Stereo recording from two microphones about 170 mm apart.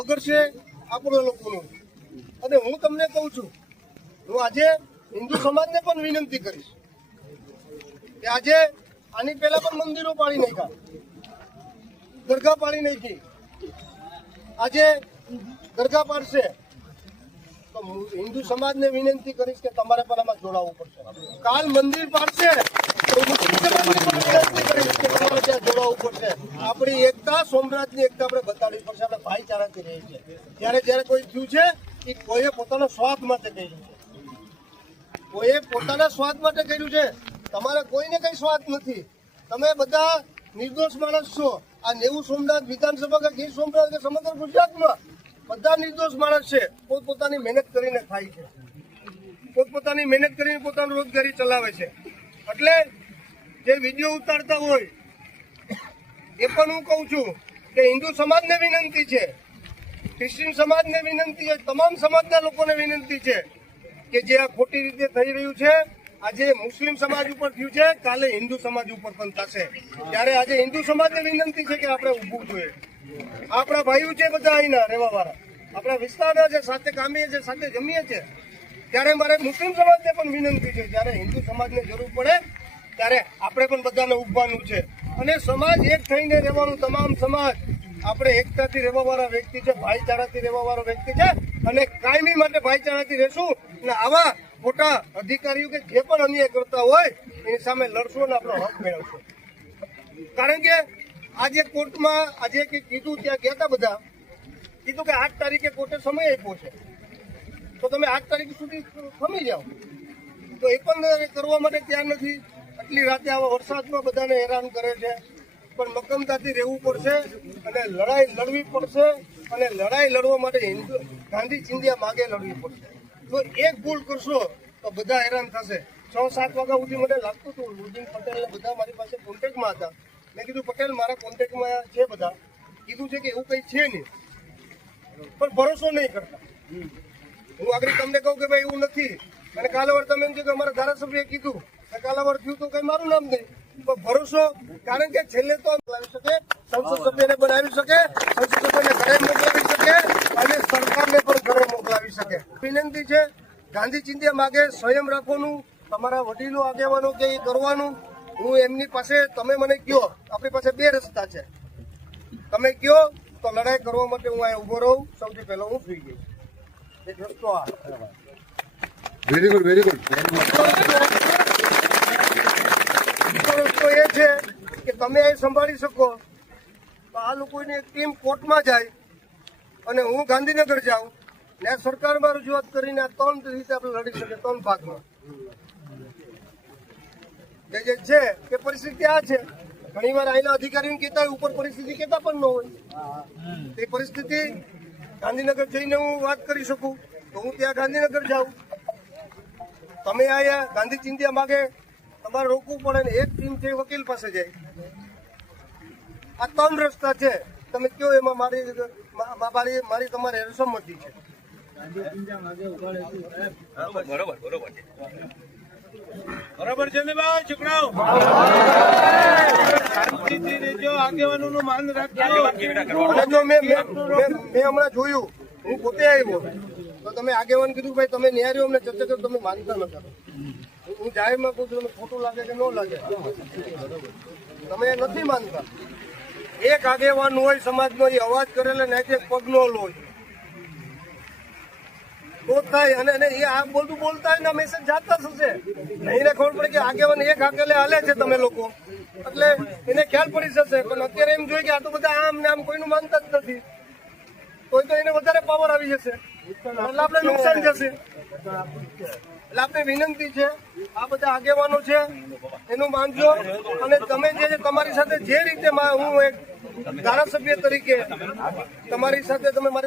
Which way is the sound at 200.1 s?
Centre (ahead or behind).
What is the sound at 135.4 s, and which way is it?
A man's voice, 10° right (ahead or behind).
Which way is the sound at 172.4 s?
90° left.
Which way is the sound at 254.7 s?
Centre (ahead or behind).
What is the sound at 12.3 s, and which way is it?
Speech, 10° left (ahead or behind).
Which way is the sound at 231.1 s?
10° left (ahead or behind).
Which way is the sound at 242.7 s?
15° right (ahead or behind).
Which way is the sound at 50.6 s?
10° right (ahead or behind).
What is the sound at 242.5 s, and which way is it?
Speech, 5° left (ahead or behind).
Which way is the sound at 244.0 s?
15° right (ahead or behind).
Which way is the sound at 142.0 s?
Centre (ahead or behind).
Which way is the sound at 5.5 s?
5° left (ahead or behind).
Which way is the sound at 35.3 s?
5° left (ahead or behind).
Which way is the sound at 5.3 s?
20° right (ahead or behind).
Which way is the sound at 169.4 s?
90° right.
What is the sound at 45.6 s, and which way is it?
A man's voice, 10° left (ahead or behind).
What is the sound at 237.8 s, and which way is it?
Speech, 15° left (ahead or behind).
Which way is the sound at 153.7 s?
5° left (ahead or behind).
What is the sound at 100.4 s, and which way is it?
Speech, 20° right (ahead or behind).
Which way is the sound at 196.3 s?
Centre (ahead or behind).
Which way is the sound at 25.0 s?
30° left (ahead or behind).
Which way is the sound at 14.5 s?
5° left (ahead or behind).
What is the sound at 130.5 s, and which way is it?
Speech, 5° right (ahead or behind).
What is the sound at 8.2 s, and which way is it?
Speech, 5° left (ahead or behind).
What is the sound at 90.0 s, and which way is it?
Speech, 10° right (ahead or behind).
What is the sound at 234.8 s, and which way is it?
Speech, 5° left (ahead or behind).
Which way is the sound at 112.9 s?
15° right (ahead or behind).